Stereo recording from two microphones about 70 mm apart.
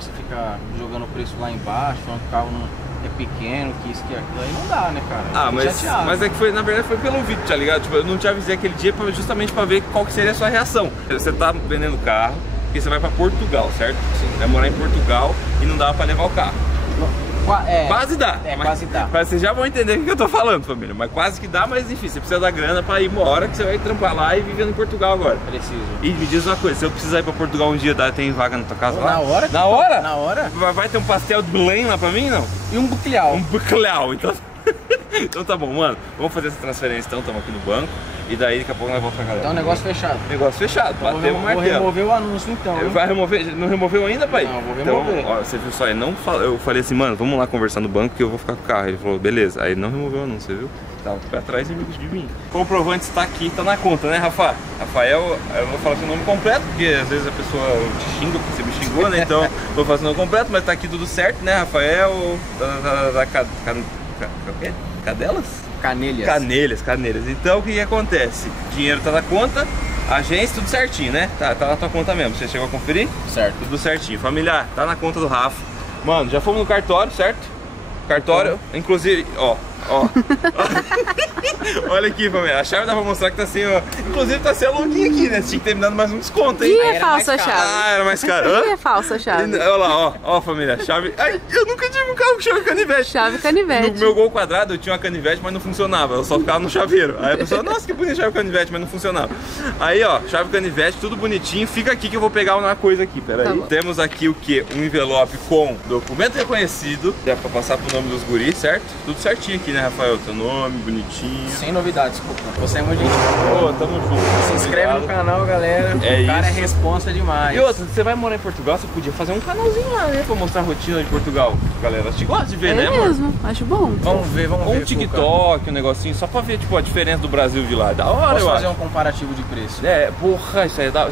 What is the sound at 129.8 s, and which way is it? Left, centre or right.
Speech, right.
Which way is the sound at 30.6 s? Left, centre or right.
Left.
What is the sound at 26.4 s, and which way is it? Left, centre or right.
Speech, centre.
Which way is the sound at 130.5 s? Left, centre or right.
Right.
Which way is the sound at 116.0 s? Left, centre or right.
Centre.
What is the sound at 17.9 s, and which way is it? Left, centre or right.
Speech, centre.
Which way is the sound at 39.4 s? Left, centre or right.
Centre.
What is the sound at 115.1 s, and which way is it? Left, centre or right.
Speech, centre.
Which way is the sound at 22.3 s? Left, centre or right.
Centre.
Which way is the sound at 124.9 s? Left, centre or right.
Right.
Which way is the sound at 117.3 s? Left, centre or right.
Centre.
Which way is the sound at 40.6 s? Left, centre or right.
Centre.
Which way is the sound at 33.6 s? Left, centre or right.
Left.